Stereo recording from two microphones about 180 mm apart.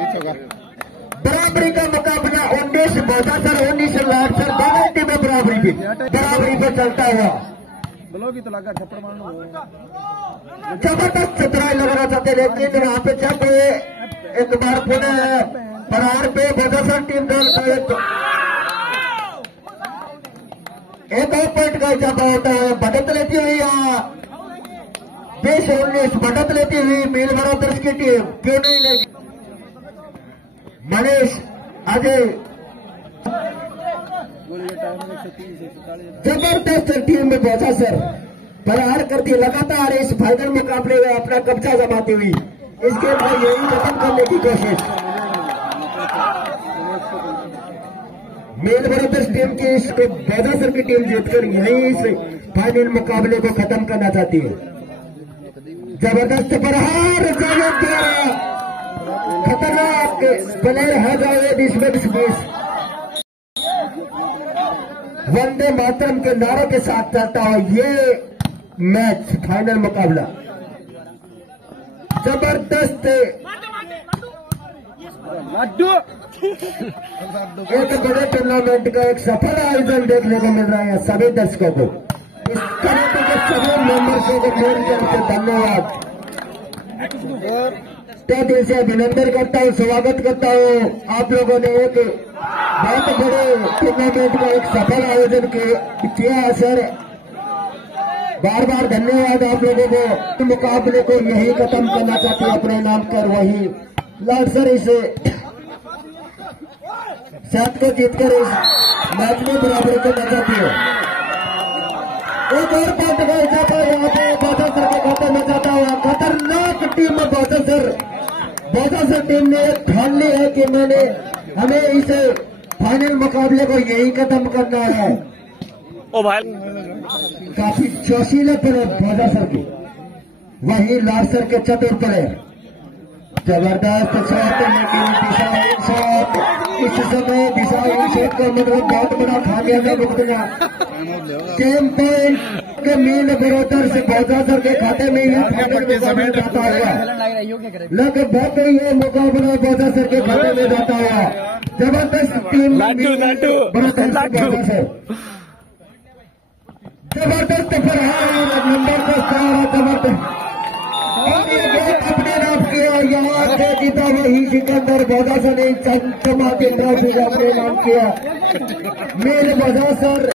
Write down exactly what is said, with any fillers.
बराबरी का मुकाबला उन्नीस बहत्तर उन्नीस लाख सर दोनों टीमें बराबरी की बराबरी पे चलता हुआ जबरदस्त चतुराई लगाना चाहते, लेकिन यहाँ पे जब एक बार पुनः फरार पे बहत्तर टीम दल एक और पॉइंट का इजाफा होता है। बढ़त लेती हुई बीस उन्नीस बढ़त लेती हुई मील बरादर्स की टीम क्यों नहीं लेगी। मनीष अजय जबरदस्त टीम में पहुंचा सर, फरार करती लगातार इस फाइनल मुकाबले में अपना कब्जा जमाती हुई इसके बाद यही खत्म करने की कोशिश। मील बरादर्स टीम की बेजा सर की टीम जीतकर यही इस फाइनल मुकाबले को खत्म करना चाहती है। जबरदस्त प्रहार जावेद खतरनाक प्लेयर है जावेद इसमें बीस वंदे मातरम के नारों के साथ चलता है ये मैच फाइनल मुकाबला। जबरदस्त एक बड़े टूर्नामेंट का एक सफल आयोजन देखने को मिल रहा है सभी दर्शकों को। इस कमेटी के सभी मेंबर्सों को मेरे तरफ से धन्यवाद तहे दिल से अभिनंदन करता हूँ, स्वागत करता हूँ। आप लोगों ने एक बहुत बड़े टूर्नामेंट का एक सफल आयोजन किया है सर, बार बार धन्यवाद आप लोगों को। मुकाबले को यही खत्म करना चाहते हैं अपने नाम कर वही लाड सर इसे सात को जीतकर इस मैच में बराबरी करना चाहती है। एक और पॉइंट का इजाफा यहाँ पे बौद्धा सर के खाते में जाता हुआ खतरनाक टीम में Buddha sir Buddha sir team ने ठान ली है कि मैंने हमें इस फाइनल मुकाबले को यही खत्म करना है। ओ भाई काफी जोशीले प्लेयर बौद्धा सर की, वही लाड सर के चतुर प्लेयर जबरदस्त शॉट इस समय दिशाहीन शॉट का मतलब बहुत बड़ा खामियाजा भुगतना। गेम पॉइंट के मील बरोतर से बौद्धा सर के खाते में ही फाइनल मुकाबला जाता हुआ लगभग बहुत ये मुकाबला बौद्धा सर के खाते में जाता हुआ। जबरदस्त टीम बौद्धा सर जबरदस्त प्रहार नंबर को जबरदस्त अपने नाम किया यहाँ से जीता वही सिकंदर बौद्धा सर ने चमा के ट्रॉफी का अपने नाम किया। मेरे बौद्धा सर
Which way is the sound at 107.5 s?
50° right (ahead or behind).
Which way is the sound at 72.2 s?
55° right (ahead or behind).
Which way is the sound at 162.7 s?
50° right (ahead or behind).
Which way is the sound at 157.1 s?
50° right (ahead or behind).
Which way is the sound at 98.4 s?
50° right (ahead or behind).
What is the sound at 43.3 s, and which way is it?
A man's voice, 55° right (ahead or behind).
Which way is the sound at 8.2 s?
70° right (ahead or behind).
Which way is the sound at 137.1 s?
45° right (ahead or behind).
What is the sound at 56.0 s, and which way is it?
A man's voice, 50° right (ahead or behind).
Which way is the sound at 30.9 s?
45° right (ahead or behind).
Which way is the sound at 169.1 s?
50° right (ahead or behind).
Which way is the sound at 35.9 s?
55° right (ahead or behind).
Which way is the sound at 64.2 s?
50° right (ahead or behind).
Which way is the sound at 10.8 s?
50° right (ahead or behind).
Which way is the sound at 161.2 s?
50° right (ahead or behind).